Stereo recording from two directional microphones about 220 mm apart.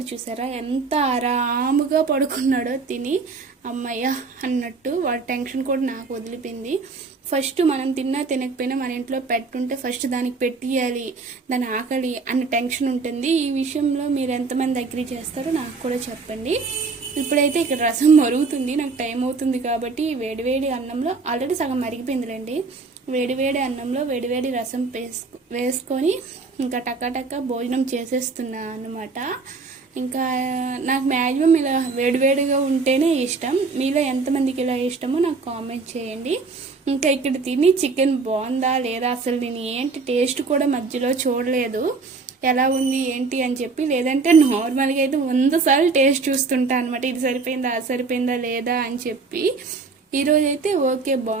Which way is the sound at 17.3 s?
35° right (ahead or behind).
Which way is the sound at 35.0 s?
30° right (ahead or behind).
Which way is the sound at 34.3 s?
30° right (ahead or behind).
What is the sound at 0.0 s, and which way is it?
A woman's voice, 30° right (ahead or behind).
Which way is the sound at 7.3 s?
30° right (ahead or behind).